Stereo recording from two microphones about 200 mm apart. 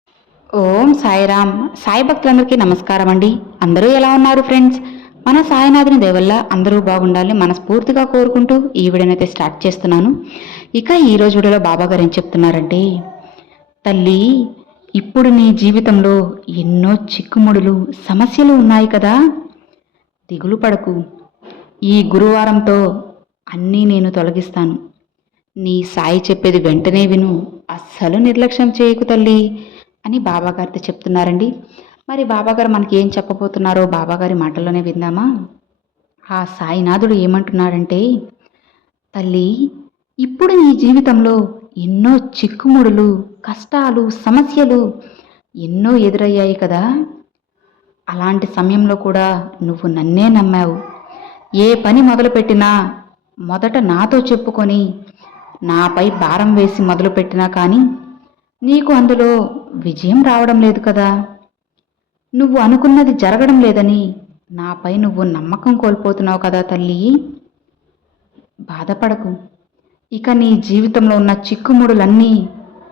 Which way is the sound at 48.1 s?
55° left (ahead or behind).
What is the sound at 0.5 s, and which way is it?
A woman's voice, 40° left (ahead or behind).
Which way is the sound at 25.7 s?
45° left (ahead or behind).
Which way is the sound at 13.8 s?
60° left (ahead or behind).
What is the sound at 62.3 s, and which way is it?
A man's voice, 50° left (ahead or behind).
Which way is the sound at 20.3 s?
55° left (ahead or behind).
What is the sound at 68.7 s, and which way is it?
A woman's voice, 55° left (ahead or behind).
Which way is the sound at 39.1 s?
55° left (ahead or behind).